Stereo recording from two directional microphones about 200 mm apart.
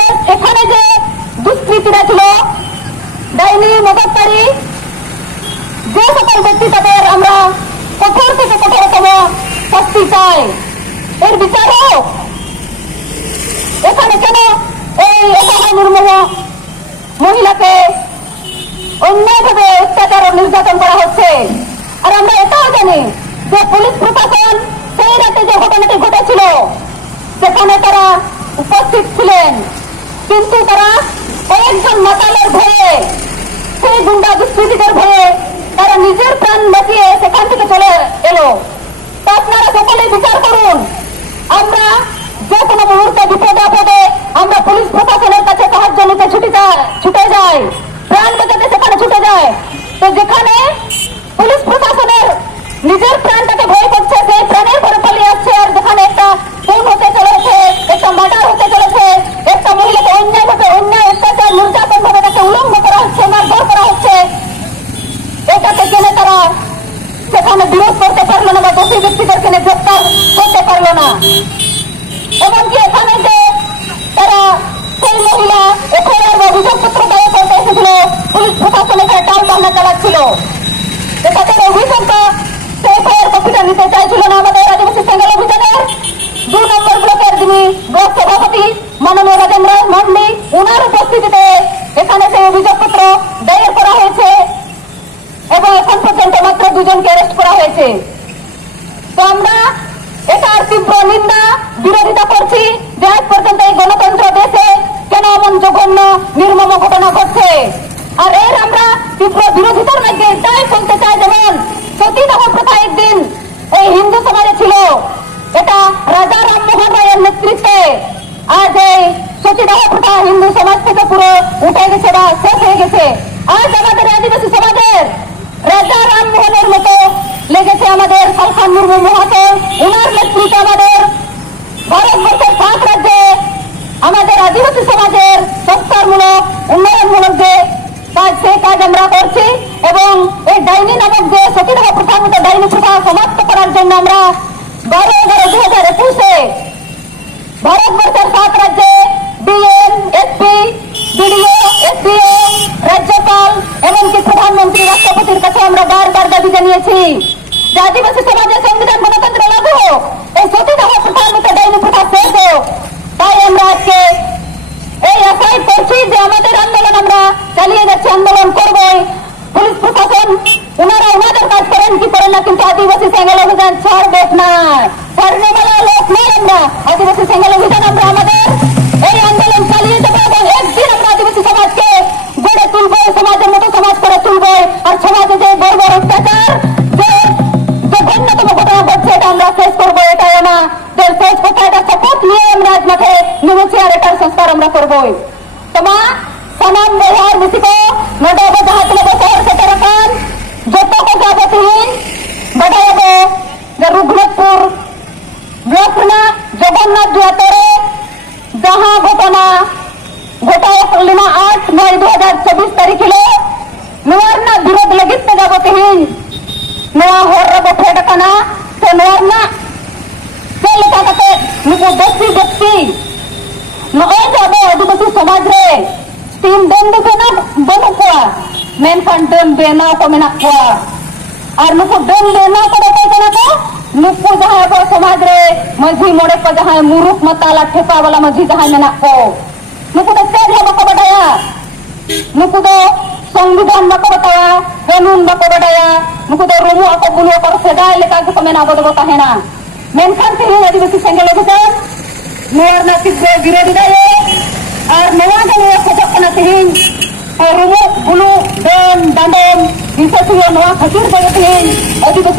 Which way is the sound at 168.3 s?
15° right (ahead or behind).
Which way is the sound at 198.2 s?
20° right (ahead or behind).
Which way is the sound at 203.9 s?
20° right (ahead or behind).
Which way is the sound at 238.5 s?
25° right (ahead or behind).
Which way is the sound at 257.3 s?
35° right (ahead or behind).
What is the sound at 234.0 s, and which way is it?
A man's voice, 20° right (ahead or behind).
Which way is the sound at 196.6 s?
25° right (ahead or behind).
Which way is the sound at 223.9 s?
25° right (ahead or behind).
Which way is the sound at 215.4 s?
20° right (ahead or behind).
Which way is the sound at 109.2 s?
25° right (ahead or behind).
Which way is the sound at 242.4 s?
20° right (ahead or behind).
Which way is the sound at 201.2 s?
20° right (ahead or behind).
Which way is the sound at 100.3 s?
25° right (ahead or behind).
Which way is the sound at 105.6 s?
20° right (ahead or behind).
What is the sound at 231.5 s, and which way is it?
A man's voice, 30° right (ahead or behind).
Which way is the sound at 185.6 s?
15° right (ahead or behind).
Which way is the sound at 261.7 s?
40° left (ahead or behind).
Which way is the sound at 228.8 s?
20° right (ahead or behind).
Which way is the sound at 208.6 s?
20° right (ahead or behind).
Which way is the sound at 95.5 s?
25° right (ahead or behind).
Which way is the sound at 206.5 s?
20° right (ahead or behind).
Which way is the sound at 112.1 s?
25° right (ahead or behind).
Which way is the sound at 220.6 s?
20° right (ahead or behind).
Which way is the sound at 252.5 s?
40° right (ahead or behind).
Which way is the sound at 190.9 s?
20° right (ahead or behind).